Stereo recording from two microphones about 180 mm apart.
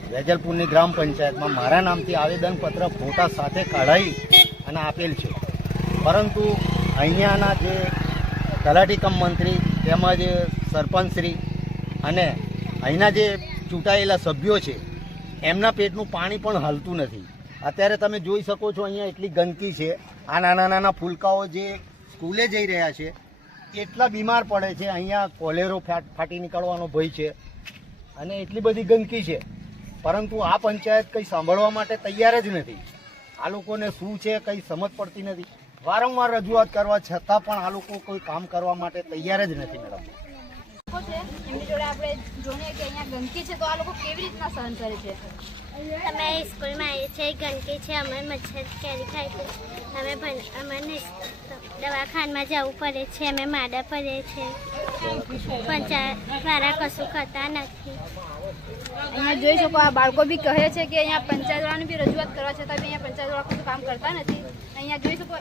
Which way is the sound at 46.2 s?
5° right (ahead or behind).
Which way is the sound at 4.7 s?
10° right (ahead or behind).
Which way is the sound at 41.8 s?
10° left (ahead or behind).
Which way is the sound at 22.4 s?
55° right (ahead or behind).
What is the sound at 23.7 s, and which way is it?
Speech, 30° right (ahead or behind).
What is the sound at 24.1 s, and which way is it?
Speech, 15° right (ahead or behind).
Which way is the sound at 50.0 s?
5° right (ahead or behind).